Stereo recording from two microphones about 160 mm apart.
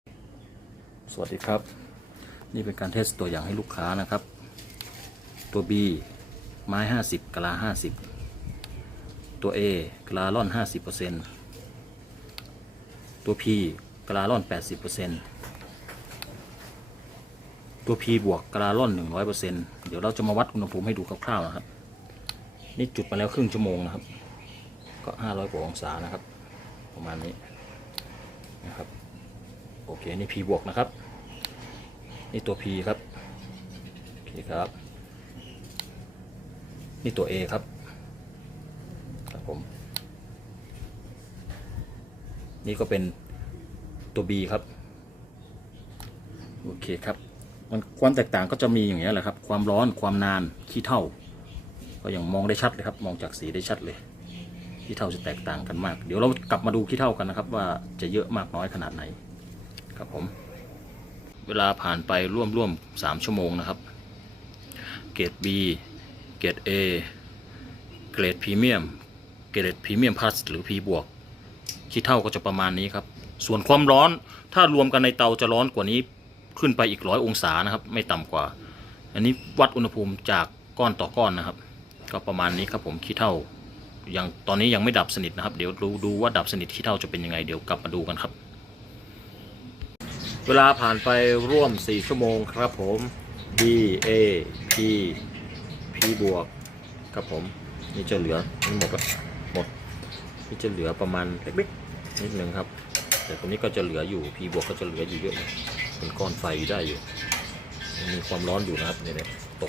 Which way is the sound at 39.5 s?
Centre (ahead or behind).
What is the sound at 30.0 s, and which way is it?
Speech, 5° left (ahead or behind).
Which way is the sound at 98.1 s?
10° left (ahead or behind).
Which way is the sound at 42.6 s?
5° left (ahead or behind).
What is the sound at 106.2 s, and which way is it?
Speech, 5° left (ahead or behind).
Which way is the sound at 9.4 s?
5° left (ahead or behind).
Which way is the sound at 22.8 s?
Centre (ahead or behind).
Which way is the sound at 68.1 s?
Centre (ahead or behind).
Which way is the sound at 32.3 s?
Centre (ahead or behind).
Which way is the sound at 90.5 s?
5° left (ahead or behind).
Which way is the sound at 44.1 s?
5° left (ahead or behind).